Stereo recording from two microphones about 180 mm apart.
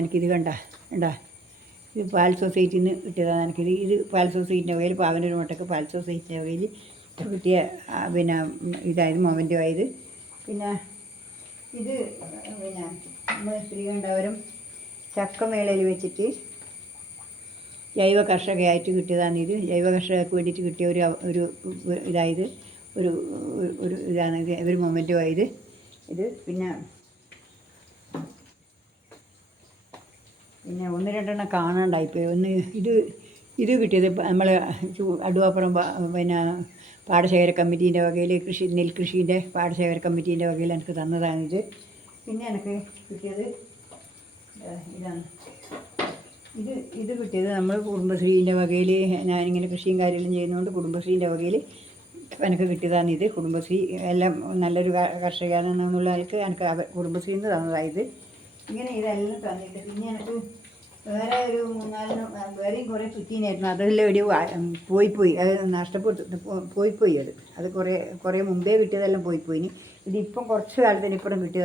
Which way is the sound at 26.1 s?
15° right (ahead or behind).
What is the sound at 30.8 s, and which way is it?
Speech, 10° left (ahead or behind).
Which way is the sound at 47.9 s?
15° right (ahead or behind).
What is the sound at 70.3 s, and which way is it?
Speech, 10° right (ahead or behind).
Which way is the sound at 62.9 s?
20° left (ahead or behind).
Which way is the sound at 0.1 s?
55° right (ahead or behind).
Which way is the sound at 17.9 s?
30° right (ahead or behind).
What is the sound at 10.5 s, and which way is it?
Speech, 15° right (ahead or behind).